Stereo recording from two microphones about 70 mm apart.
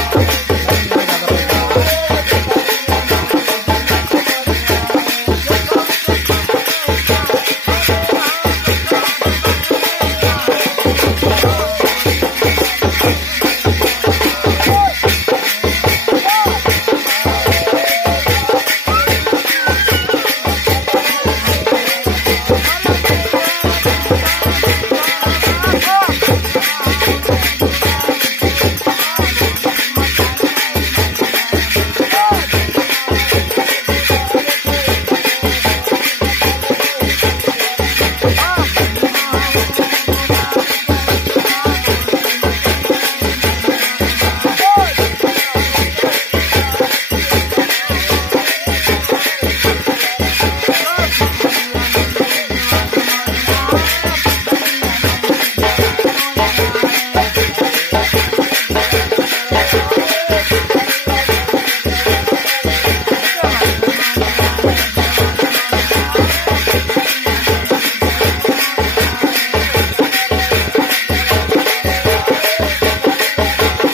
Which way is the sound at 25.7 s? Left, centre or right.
Right.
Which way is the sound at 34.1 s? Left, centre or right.
Right.